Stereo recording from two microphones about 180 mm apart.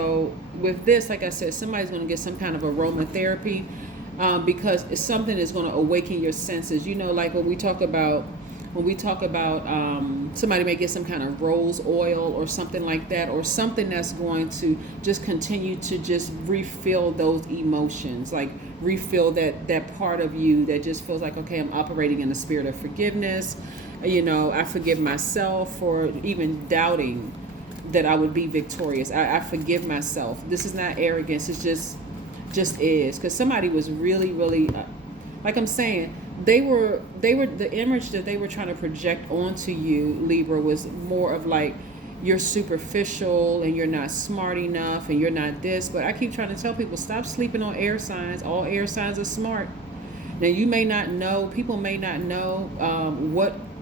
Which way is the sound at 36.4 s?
50° right (ahead or behind).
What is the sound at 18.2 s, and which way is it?
Speech, 45° right (ahead or behind).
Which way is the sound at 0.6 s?
45° right (ahead or behind).